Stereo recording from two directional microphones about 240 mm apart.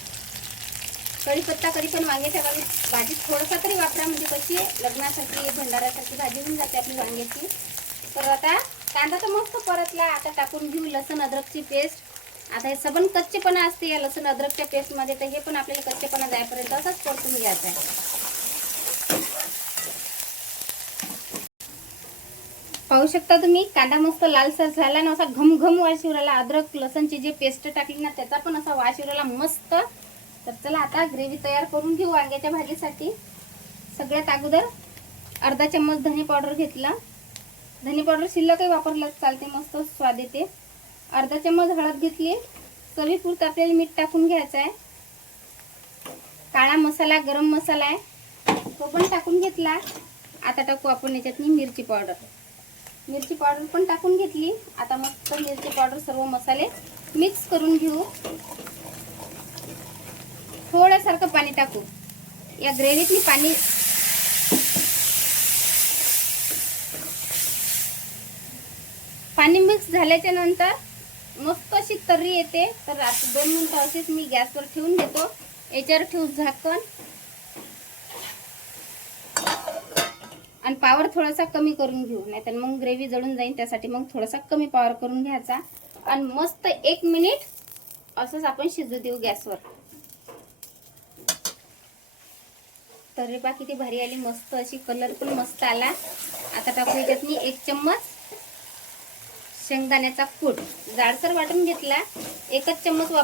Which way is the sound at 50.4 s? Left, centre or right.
Right.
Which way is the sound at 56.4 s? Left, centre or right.
Right.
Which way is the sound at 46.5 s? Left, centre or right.
Right.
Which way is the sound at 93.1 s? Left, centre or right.
Right.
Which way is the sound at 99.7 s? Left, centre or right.
Right.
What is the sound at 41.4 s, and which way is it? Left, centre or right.
A woman's voice, right.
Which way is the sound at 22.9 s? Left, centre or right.
Right.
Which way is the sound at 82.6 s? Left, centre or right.
Right.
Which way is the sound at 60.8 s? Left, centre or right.
Right.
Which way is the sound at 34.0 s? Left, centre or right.
Right.